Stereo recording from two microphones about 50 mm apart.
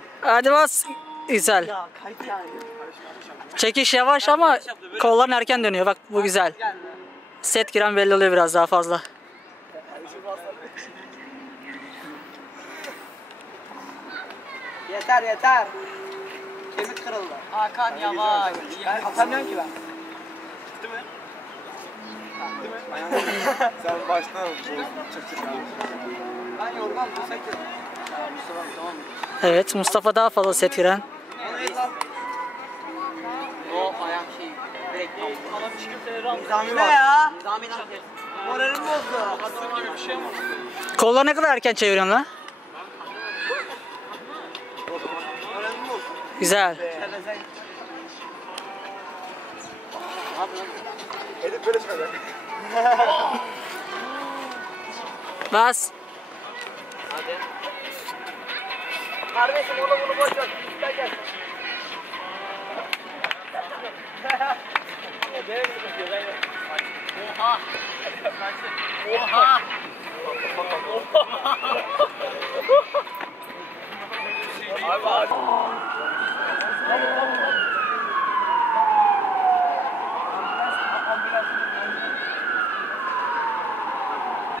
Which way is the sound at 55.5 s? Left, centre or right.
Centre.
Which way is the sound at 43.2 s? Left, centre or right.
Right.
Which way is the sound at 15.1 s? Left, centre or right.
Left.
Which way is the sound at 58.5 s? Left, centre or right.
Right.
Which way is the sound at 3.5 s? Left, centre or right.
Centre.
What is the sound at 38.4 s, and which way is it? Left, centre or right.
Speech, centre.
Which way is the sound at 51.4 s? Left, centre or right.
Right.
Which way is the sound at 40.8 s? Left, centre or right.
Centre.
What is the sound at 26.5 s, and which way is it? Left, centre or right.
Speech, centre.